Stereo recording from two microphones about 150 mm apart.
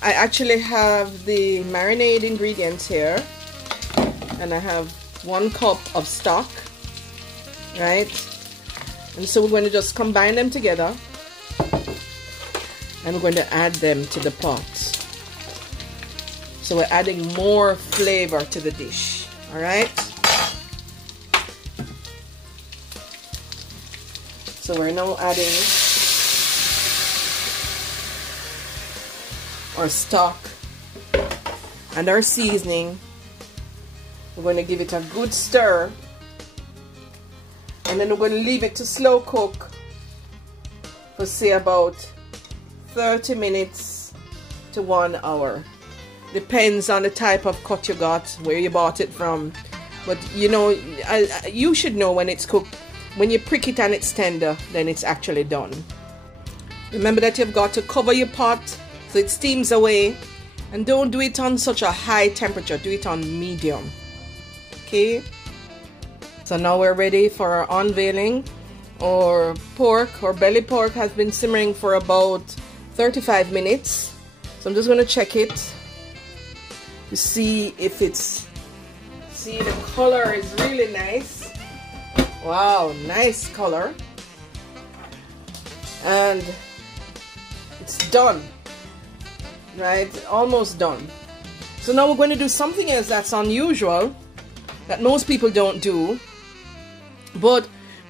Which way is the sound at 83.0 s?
20° right (ahead or behind).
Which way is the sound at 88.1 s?
25° right (ahead or behind).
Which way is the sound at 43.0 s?
25° right (ahead or behind).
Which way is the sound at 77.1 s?
10° right (ahead or behind).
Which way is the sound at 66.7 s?
10° left (ahead or behind).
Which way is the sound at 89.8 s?
25° right (ahead or behind).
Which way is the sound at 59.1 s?
Centre (ahead or behind).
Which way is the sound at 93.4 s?
5° left (ahead or behind).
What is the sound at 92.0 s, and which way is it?
Speech, 20° right (ahead or behind).